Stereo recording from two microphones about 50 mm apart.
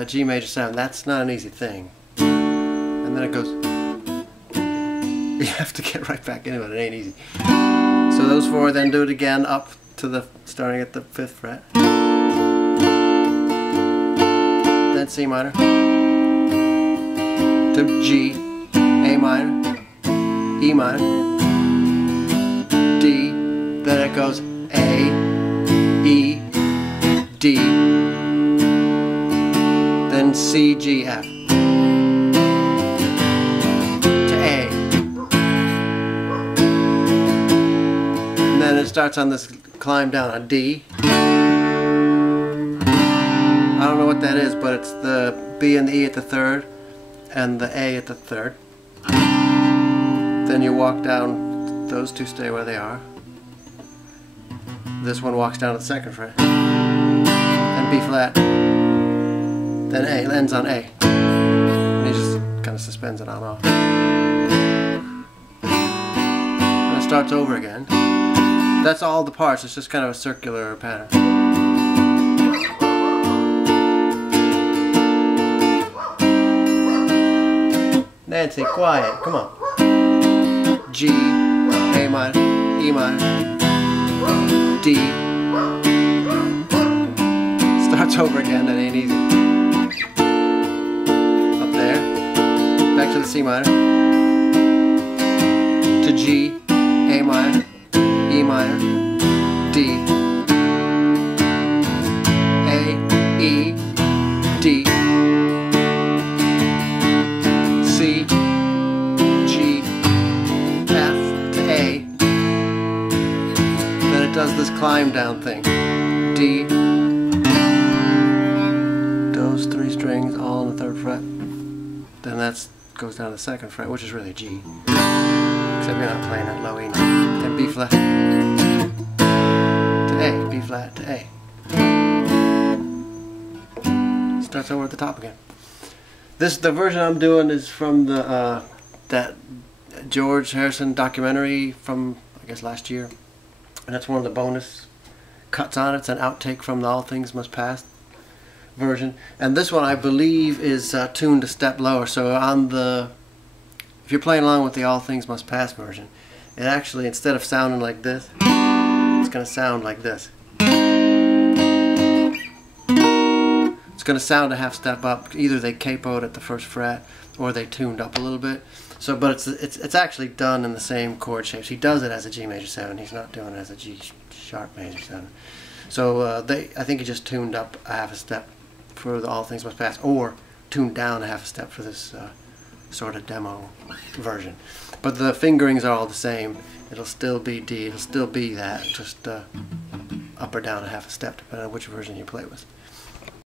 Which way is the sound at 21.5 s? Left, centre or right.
Right.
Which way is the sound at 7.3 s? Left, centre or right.
Right.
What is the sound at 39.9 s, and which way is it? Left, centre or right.
Speech, centre.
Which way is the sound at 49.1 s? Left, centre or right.
Right.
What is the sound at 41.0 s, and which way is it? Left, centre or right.
Music, right.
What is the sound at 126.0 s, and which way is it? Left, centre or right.
Music, right.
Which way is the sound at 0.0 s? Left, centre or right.
Centre.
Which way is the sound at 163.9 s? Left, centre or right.
Centre.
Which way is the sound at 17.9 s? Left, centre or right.
Centre.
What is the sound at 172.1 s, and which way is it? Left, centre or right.
Speech, centre.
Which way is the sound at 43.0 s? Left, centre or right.
Right.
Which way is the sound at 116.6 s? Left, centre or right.
Right.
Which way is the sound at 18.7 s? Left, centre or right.
Centre.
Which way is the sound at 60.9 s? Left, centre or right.
Right.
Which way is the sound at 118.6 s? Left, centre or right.
Right.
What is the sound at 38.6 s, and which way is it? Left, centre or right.
Music, centre.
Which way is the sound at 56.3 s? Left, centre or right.
Right.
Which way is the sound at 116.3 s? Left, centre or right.
Centre.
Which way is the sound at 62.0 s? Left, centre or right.
Centre.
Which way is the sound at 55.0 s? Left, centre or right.
Centre.